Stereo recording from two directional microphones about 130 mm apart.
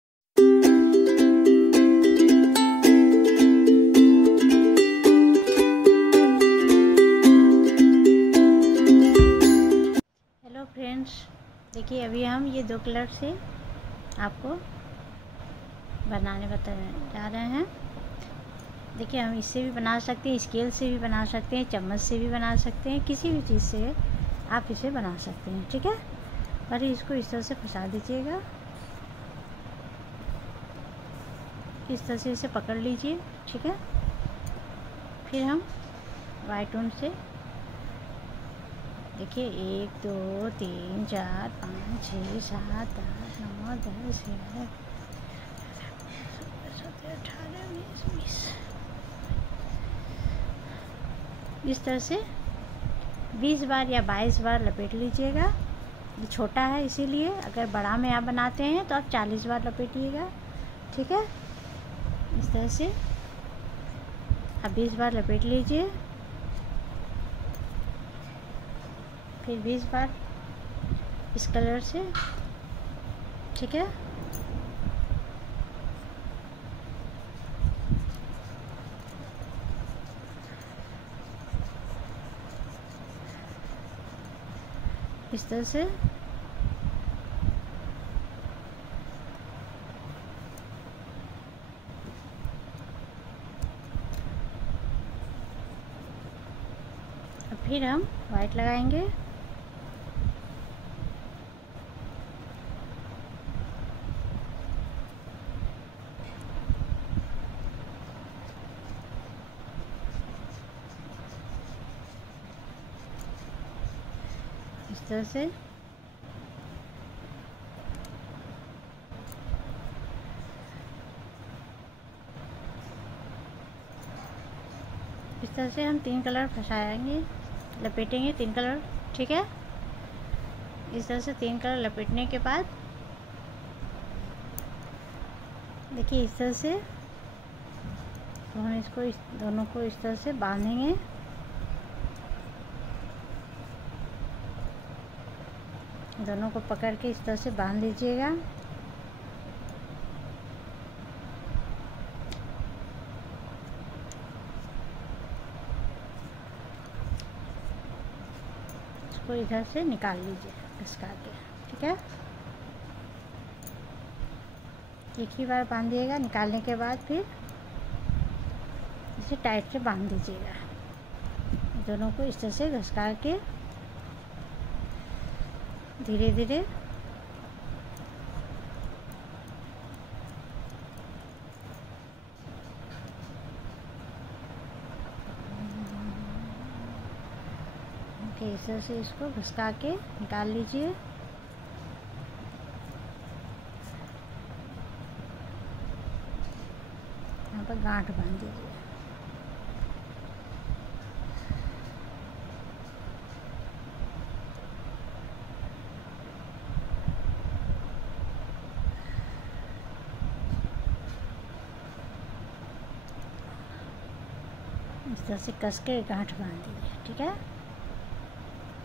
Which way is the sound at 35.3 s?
5° left (ahead or behind).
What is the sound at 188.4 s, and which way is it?
Speech, 10° left (ahead or behind).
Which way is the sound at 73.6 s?
5° left (ahead or behind).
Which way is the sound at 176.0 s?
15° left (ahead or behind).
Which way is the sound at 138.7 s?
15° left (ahead or behind).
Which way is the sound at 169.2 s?
15° left (ahead or behind).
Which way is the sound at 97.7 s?
10° left (ahead or behind).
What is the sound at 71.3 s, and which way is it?
Speech, 5° left (ahead or behind).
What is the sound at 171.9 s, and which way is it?
Speech, 15° left (ahead or behind).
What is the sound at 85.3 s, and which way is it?
Speech, 10° left (ahead or behind).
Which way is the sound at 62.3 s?
60° left (ahead or behind).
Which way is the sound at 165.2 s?
15° left (ahead or behind).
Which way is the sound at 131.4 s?
5° right (ahead or behind).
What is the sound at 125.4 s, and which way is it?
A woman's voice, 15° left (ahead or behind).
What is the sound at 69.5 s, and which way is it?
Speech, 20° left (ahead or behind).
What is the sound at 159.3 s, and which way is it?
Speech, 15° left (ahead or behind).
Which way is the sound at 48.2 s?
10° left (ahead or behind).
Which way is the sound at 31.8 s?
15° left (ahead or behind).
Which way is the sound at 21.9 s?
10° left (ahead or behind).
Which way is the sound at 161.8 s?
10° left (ahead or behind).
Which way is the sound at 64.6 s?
15° left (ahead or behind).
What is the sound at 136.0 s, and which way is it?
Speech, 15° left (ahead or behind).